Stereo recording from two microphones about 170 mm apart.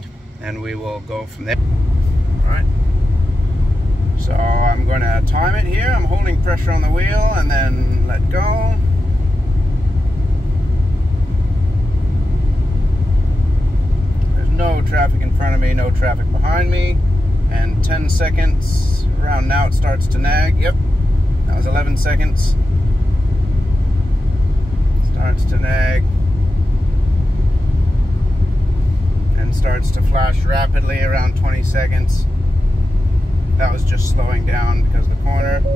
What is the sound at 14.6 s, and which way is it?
Speech, 50° right (ahead or behind).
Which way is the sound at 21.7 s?
60° right (ahead or behind).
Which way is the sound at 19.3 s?
55° right (ahead or behind).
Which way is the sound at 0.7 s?
Centre (ahead or behind).